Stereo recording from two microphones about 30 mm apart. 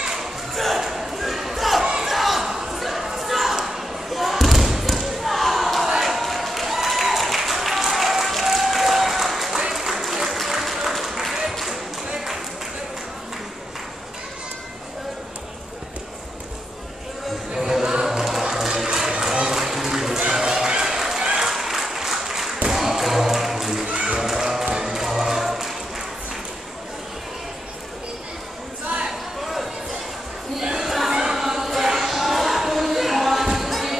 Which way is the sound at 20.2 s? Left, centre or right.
Right.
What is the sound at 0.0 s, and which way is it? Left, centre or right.
Crowd, centre.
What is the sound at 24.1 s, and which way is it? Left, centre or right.
Music, centre.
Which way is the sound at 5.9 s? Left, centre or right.
Centre.